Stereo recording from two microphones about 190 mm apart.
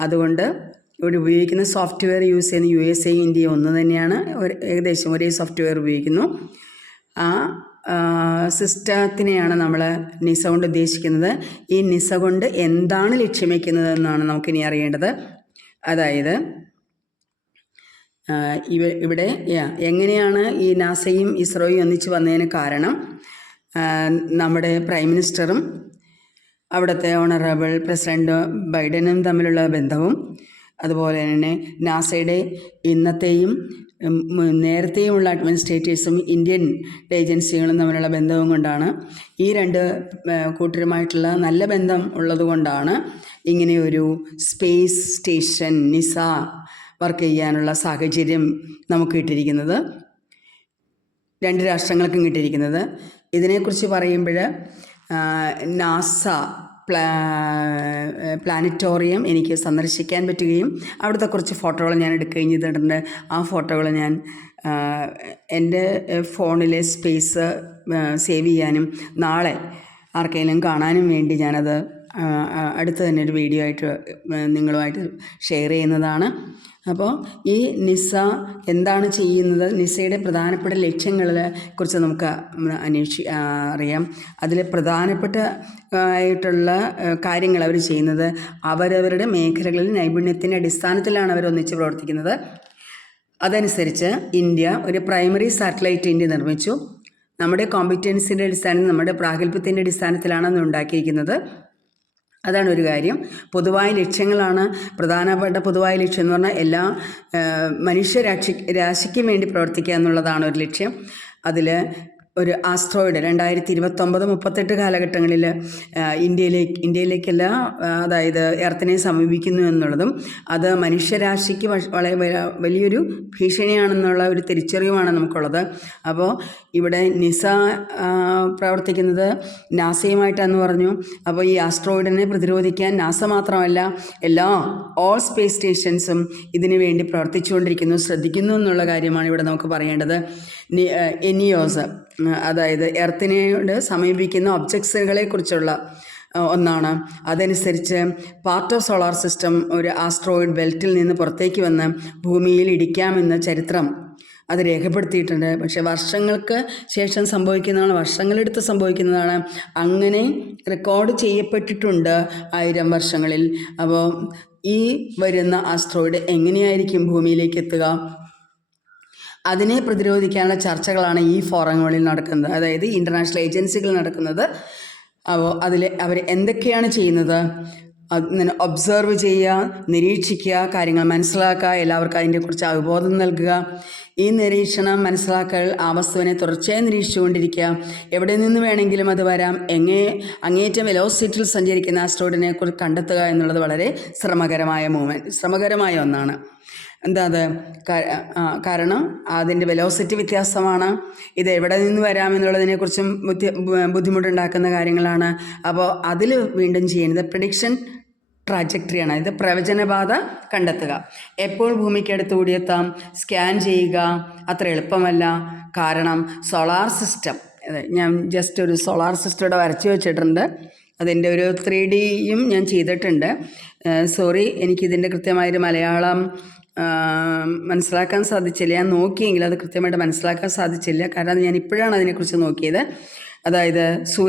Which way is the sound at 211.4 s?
5° left (ahead or behind).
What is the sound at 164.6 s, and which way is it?
Speech, 25° left (ahead or behind).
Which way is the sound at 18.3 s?
30° left (ahead or behind).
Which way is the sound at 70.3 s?
15° left (ahead or behind).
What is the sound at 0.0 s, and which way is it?
Speech, 15° left (ahead or behind).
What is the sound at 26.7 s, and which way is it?
A man's voice, 15° left (ahead or behind).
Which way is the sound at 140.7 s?
25° left (ahead or behind).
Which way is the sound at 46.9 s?
20° left (ahead or behind).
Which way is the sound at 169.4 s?
20° left (ahead or behind).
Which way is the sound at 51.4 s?
15° left (ahead or behind).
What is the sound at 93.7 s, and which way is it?
Speech, 5° left (ahead or behind).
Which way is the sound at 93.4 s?
10° left (ahead or behind).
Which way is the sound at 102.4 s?
10° left (ahead or behind).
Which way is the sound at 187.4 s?
25° left (ahead or behind).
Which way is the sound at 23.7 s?
15° left (ahead or behind).